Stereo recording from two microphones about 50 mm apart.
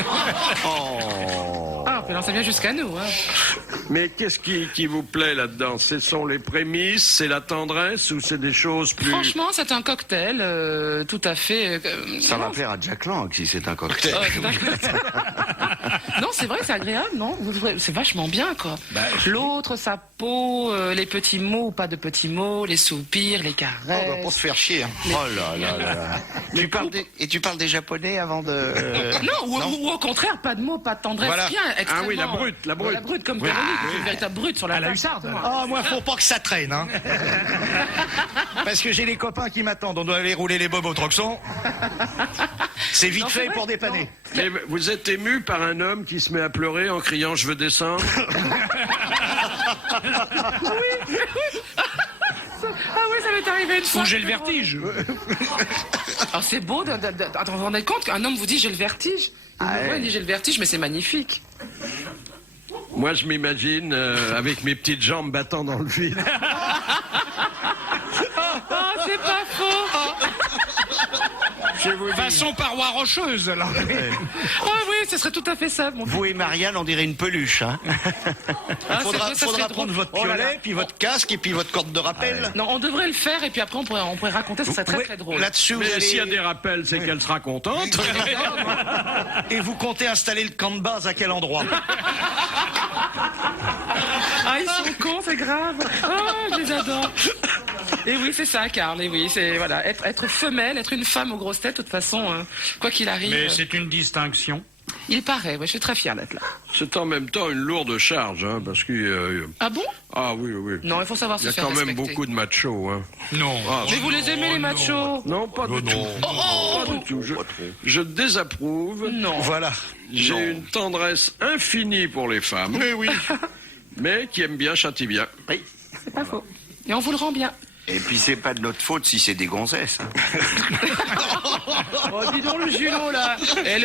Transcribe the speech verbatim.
Oh. Ah, alors ça vient jusqu'à nous, hein. Mais qu'est-ce qui, qui vous plaît là-dedans? Ce sont les prémices, c'est la tendresse ou c'est des choses plus... Franchement, c'est un cocktail euh, tout à fait... Euh, ça va plaire à Jack Lang si c'est un cocktail. Oh, c'est un cocktail. Non, c'est vrai, c'est agréable, non? C'est vachement bien, quoi. Bah, l'autre, sa peau, euh, les petits mots ou pas de petits mots, les soupirs, les caresses... Oh, bah, pour se faire chier. Hein. Les... Oh là là là là. Tu parles des... Et tu parles des japonais avant de... Euh... Non, ou, non, ou au contraire, pas de mots, pas de tendresse, voilà. Rien, extrêmement... Ah oui, la brute, la brute. La brute, comme oui. Véronique, ah, une véritable brute sur la, la hussarde. Oh, moi, faut pas que ça traîne, hein. Parce que j'ai les copains qui m'attendent, on doit aller rouler les bobos au Troxon. C'est vite non, fait vrai, pour dépanner. Mais vous êtes ému par un homme qui se met à pleurer en criant « Je veux descendre ». Ah oui. Ah oui, ça m'est arrivé une fois. Ou j'ai le vertige. Alors c'est beau, de, de, de, attends, vous vous rendez compte qu'un homme vous dit j'ai le vertige? Il ah me voit, il dit j'ai le vertige, mais c'est magnifique. Moi je m'imagine euh, avec mes petites jambes battant dans le vide. Oh, c'est pas faux. Façon paroi rocheuse, là. Oh oui, ce serait tout à fait ça. Mon vous et Marianne, on dirait une peluche. Hein. Ah, faudra vrai, faudra prendre votre piolet, oh là là. Puis votre casque, et puis votre corde de rappel. Ah ouais. Non, on devrait le faire, et puis après on pourrait, on pourrait raconter, ça serait très oui, très drôle. Là-dessus, mais allez... s'il y a des rappels, c'est oui. qu'elle sera contente. Et vous comptez installer le camp de base à quel endroit? Ah, ils sont cons, c'est grave. Oh, je les adore. Et oui, c'est ça, Karl. Et oui, c'est voilà, être, être femelle, être une femme aux grosses têtes, de toute façon, euh, quoi qu'il arrive. Mais euh... c'est une distinction. Il paraît, oui, je suis très fier d'être là. C'est en même temps une lourde charge, hein, parce que... Euh, ah bon? Ah oui, oui. Non, il faut savoir se faire respecter. Il y a quand même beaucoup de machos, hein. Non. Ah, mais vous les aimez, oh, les machos? Non, pas du tout. Oh, oh, pas du tout. Je, je désapprouve. Non. Voilà. J'ai une tendresse infinie pour les femmes. Mais oui. Mais qui aiment bien, châtie bien. Oui. C'est pas faux. Et on vous le rend bien. Et puis c'est pas de notre faute si c'est des gonzesses. Oh, dis donc le Julot, là.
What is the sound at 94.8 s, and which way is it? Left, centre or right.
Speech, right.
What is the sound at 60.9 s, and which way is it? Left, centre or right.
A man's voice, right.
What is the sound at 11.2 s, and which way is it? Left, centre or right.
Speech, right.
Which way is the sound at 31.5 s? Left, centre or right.
Centre.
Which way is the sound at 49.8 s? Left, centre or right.
Right.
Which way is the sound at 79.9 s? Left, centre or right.
Right.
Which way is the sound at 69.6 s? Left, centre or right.
Right.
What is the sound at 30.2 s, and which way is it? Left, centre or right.
Speech, right.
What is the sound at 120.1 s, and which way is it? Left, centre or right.
Speech, right.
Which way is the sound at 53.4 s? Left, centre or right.
Centre.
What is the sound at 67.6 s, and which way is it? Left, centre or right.
Snicker, right.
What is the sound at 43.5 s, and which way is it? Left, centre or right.
Speech, right.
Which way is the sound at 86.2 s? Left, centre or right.
Right.